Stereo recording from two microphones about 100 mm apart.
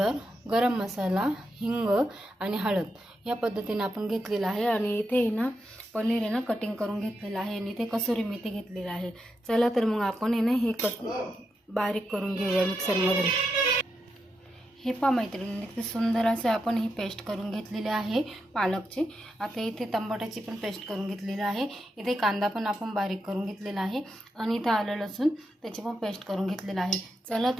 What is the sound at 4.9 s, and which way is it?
A woman's voice, 15° left (ahead or behind).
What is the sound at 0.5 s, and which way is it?
A woman's voice, 5° right (ahead or behind).